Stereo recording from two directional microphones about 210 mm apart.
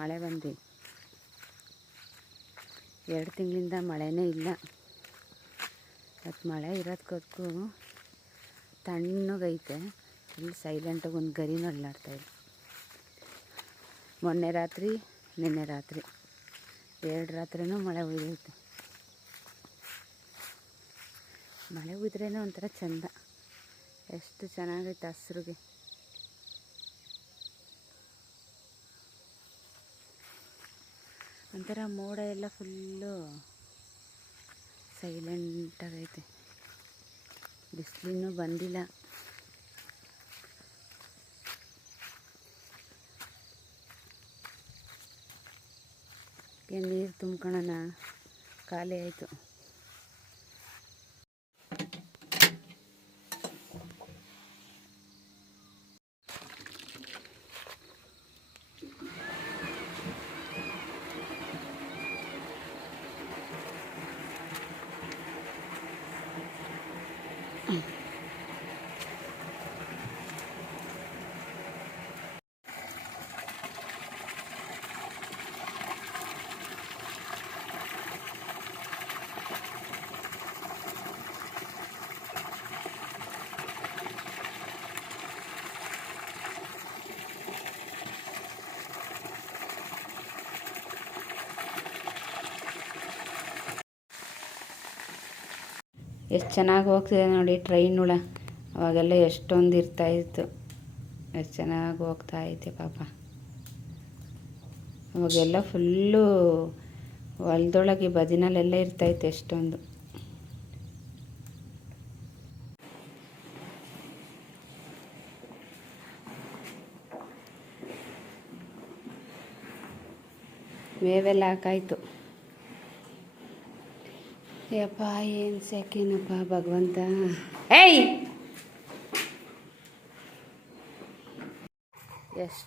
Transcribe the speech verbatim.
ಮಳೆ ಬಂದು ಎರಡು ತಿಂಗಳಿಂದ ಮಳೆನೇ ಇಲ್ಲ. ಇವತ್ತು ಮಳೆ ಇರೋದಕ್ಕೂ ತಣ್ಣಗೈತೆ. ಇಲ್ಲಿ ಸೈಲೆಂಟಾಗಿ ಒಂದು ಗರಿನೂ ಅಲ್ಲಾಡ್ತಾಯಿಲ್ಲ. ಮೊನ್ನೆ ರಾತ್ರಿ ನಿನ್ನೆ ರಾತ್ರಿ ಎರಡು ರಾತ್ರಿನೂ ಮಳೆ ಹುಯ್ದೈತೆ. ಮಳೆ ಹುಯ್ದ್ರೇ ಒಂಥರ ಚೆಂದ. ಎಷ್ಟು ಚೆನ್ನಾಗೈತೆ ಹಸ್ರಿಗೆ. ಒಂಥರ ಮೋಡ ಎಲ್ಲ ಫುಲ್ಲು ಸೈಲೆಂಟಾಗೈತೆ. ಬಿಸಿಲಿನ್ನೂ ಬಂದಿಲ್ಲ. ನೀರು ತುಂಬ್ಕೊಳ್ಳೋಣ ಖಾಲಿ ಆಯಿತು. ಎಷ್ಟು ಚೆನ್ನಾಗಿ ಹೋಗ್ತಿದೆ ನೋಡಿ ಟ್ರೈನುಳ. ಅವಾಗೆಲ್ಲ ಎಷ್ಟೊಂದು ಇರ್ತಾಯಿತ್ತು. ಎಷ್ಟು ಚೆನ್ನಾಗಿ ಹೋಗ್ತಾ ಐತೆ ಪಾಪ. ಅವಾಗೆಲ್ಲ ಫುಲ್ಲು ಹೊಲದೊಳಗೆ ಬದಿನಲ್ಲೆಲ್ಲ ಇರ್ತಾಯಿತ್ತು ಎಷ್ಟೊಂದು. ಮೇವೆಲ್ಲ ಹಾಕಾಯ್ತು. ಯಪ್ಪ ಏನು ಸೆಕೆನಪ್ಪ ಭಗವಂತ. ಏಯ್ ಎಷ್ಟು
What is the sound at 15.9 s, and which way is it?
Cricket, 10° left (ahead or behind).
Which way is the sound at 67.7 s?
20° right (ahead or behind).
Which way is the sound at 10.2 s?
15° left (ahead or behind).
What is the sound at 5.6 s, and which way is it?
Insect, 15° left (ahead or behind).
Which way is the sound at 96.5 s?
10° left (ahead or behind).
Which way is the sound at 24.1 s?
10° right (ahead or behind).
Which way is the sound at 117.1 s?
Centre (ahead or behind).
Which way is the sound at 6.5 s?
Centre (ahead or behind).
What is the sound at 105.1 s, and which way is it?
A woman's voice, 10° left (ahead or behind).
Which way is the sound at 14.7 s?
15° left (ahead or behind).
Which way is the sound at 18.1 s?
15° left (ahead or behind).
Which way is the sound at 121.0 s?
Centre (ahead or behind).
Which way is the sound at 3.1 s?
5° left (ahead or behind).